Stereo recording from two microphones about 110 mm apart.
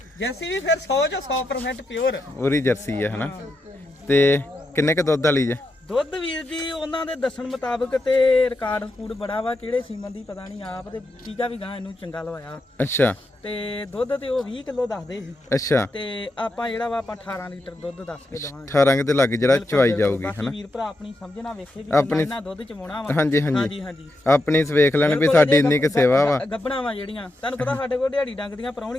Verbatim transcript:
Jersey ਵੀ ਫਿਰ ਸੌ ਚੋਂ ਸੌ ਪਰਸੈਂਟ ਪਿਓਰ ਉਹਦੀ ਜਰਸੀ ਹੈ ਹਨਾ। ਤੇ ਕਿੰਨੇ ਕ ਦੁੱਧ ਵਾਲੀ ਜੇ? ਦੁੱਧ ਵੀਰ ਜੀ ਉਹਨਾਂ ਦੇ ਦੱਸਣ ਮੁਤਾਬਕ ਤੇ ਰਿਕਾਰਡ ਫੂਡ ਬੜਾ ਵਾ, ਕਿਹੜੇ ਸੀਮਨ ਦੀ ਪਤਾ ਨਹੀਂ ਆਪ, ਤੇ ਟੀਕਾ ਵੀ ਗਾਂ ਇਹਨੂੰ ਚੰਗਾ ਲਵਾਇਆ। ਅੱਛਾ। ਤੇ ਦੁੱਧ ਤੇ ਉਹ ਵੀਹ ਕਿਲੋ ਦੱਸਦੇ ਸੀ। ਅੱਛਾ। ਤੇ ਆਪਾਂ ਜਿਹੜਾ ਵਾ ਆਪਾਂ ਅਠਾਰਾਂ ਲੀਟਰ ਦੁੱਧ ਦੱਸ ਕੇ ਦਵਾਂਗੇ। ਅਠਾਰਾਂ ਕਿਤੇ ਲੱਗ ਜਿਹੜਾ ਚਵਾਈ ਜਾਊਗੀ ਹਨਾ। ਵੀਰ ਭਰਾ ਆਪਣੀ ਸਮਝਣਾ ਵੇਖੇ ਵੀ ਆਪਣੀ ਇਹਨਾਂ ਦੁੱਧ ਚਵਾਉਣਾ ਵਾ। ਹਾਂਜੀ ਹਾਂਜੀ ਹਾਂਜੀ ਆਪਣੀ ਵੇਖ ਲੈਣ ਵੀ ਸਾਡੀ ਇੰਨੀ ਕਿ ਸੇਵਾ ਵਾ। ਗੱਬਣਾ ਵਾ ਜਿਹੜੀਆਂ ਤੁਹਾਨੂੰ ਪਤਾ ਸਾਡੇ ਕੋਲ ਦਿਹਾੜੀ ਡੰਗ ਦੀਆਂ ਪਰੌਣ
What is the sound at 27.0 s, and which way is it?
Speech, 55° left (ahead or behind).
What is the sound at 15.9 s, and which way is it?
Speech, 45° left (ahead or behind).